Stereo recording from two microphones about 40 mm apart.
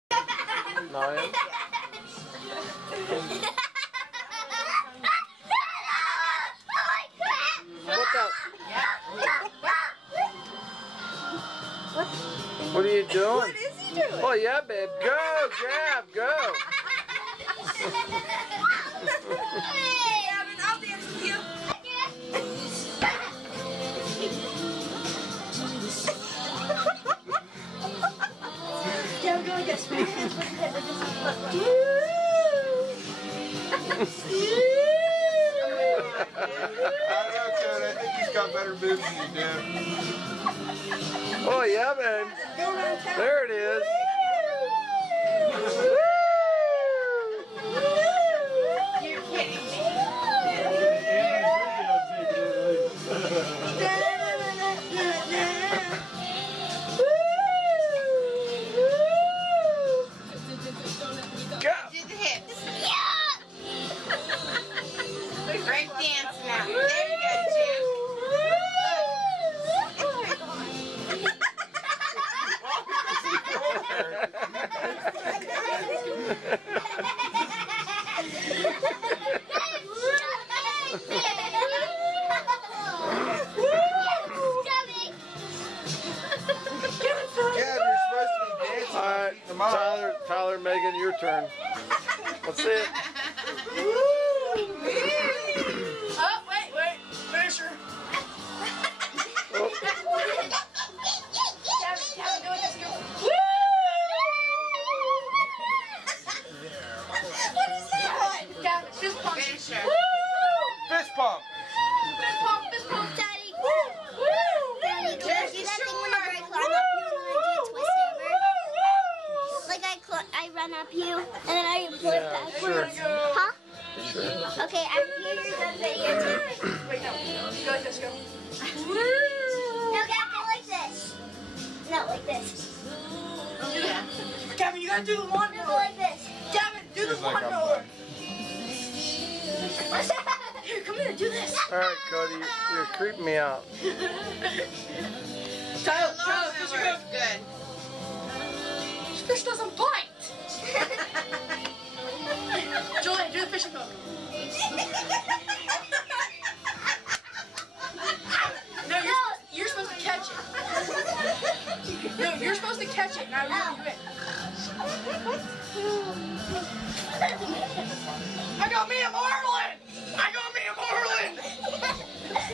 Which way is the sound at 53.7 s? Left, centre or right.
Centre.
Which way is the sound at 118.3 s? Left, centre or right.
Centre.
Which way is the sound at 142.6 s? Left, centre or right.
Right.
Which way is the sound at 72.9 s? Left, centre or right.
Centre.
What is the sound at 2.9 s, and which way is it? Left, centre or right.
Music, right.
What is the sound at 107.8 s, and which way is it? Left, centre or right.
Children playing, centre.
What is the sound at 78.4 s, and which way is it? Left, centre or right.
Chuckle, right.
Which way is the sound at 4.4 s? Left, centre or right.
Centre.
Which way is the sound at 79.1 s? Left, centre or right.
Centre.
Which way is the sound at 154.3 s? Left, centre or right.
Centre.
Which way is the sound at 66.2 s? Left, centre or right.
Centre.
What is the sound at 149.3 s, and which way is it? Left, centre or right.
A child's voice, right.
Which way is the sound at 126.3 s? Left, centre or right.
Centre.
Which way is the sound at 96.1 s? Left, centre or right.
Right.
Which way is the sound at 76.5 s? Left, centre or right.
Centre.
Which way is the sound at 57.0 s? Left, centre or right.
Centre.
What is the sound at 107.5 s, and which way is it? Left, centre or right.
Snicker, centre.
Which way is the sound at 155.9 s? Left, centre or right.
Centre.